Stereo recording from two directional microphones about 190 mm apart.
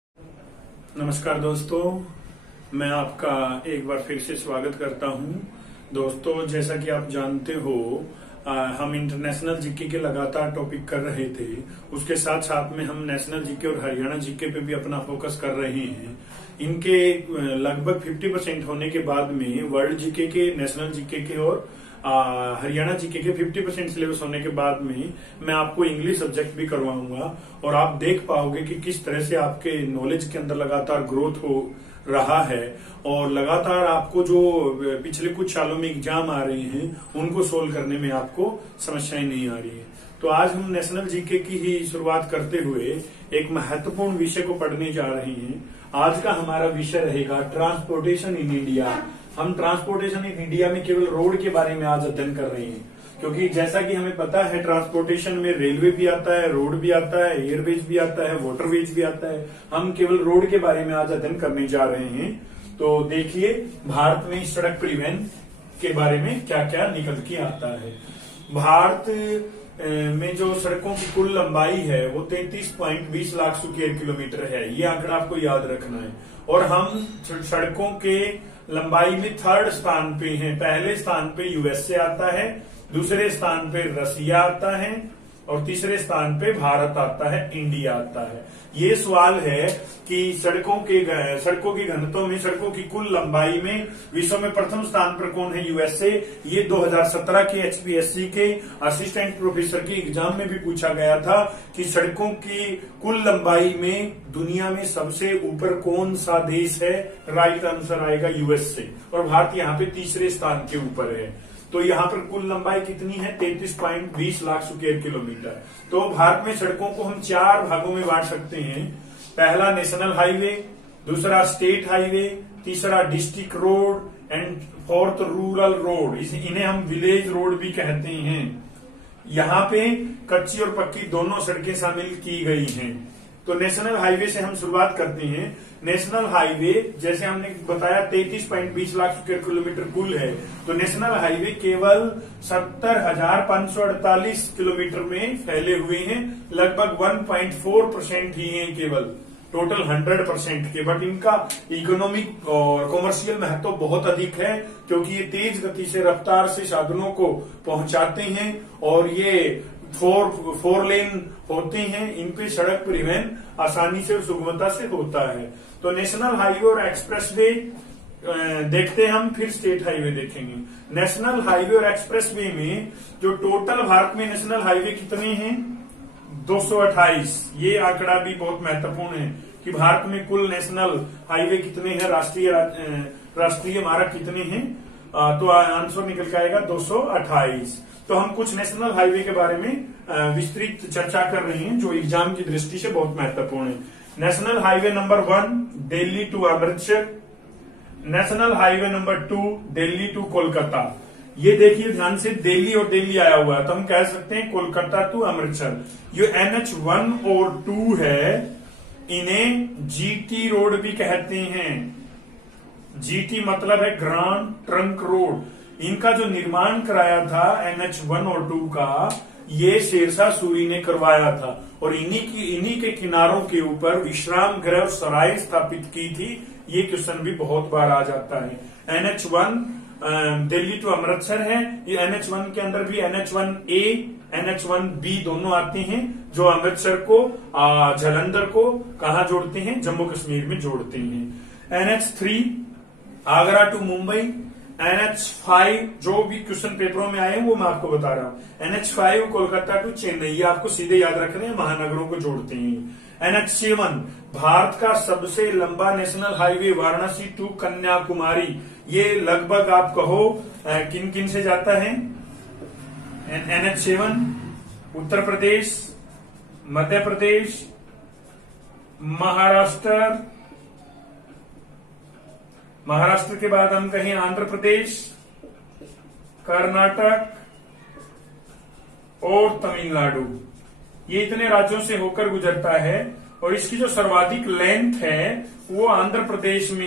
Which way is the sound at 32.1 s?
Centre (ahead or behind).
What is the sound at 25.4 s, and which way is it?
Speech, 10° right (ahead or behind).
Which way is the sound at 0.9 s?
Centre (ahead or behind).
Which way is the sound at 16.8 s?
Centre (ahead or behind).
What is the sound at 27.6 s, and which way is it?
Speech, centre (ahead or behind).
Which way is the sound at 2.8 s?
Centre (ahead or behind).